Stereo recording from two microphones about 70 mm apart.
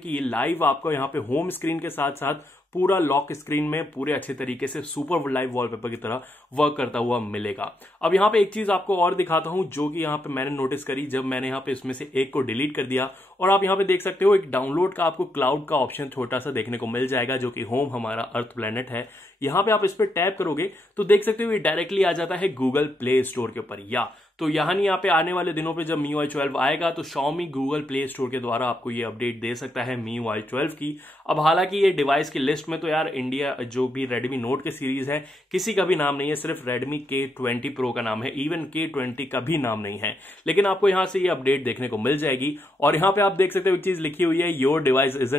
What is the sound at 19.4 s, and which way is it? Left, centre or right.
Speech, left.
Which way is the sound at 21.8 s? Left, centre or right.
Centre.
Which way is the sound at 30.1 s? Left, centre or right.
Left.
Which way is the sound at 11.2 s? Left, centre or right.
Centre.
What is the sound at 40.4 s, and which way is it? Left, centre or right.
Speech, centre.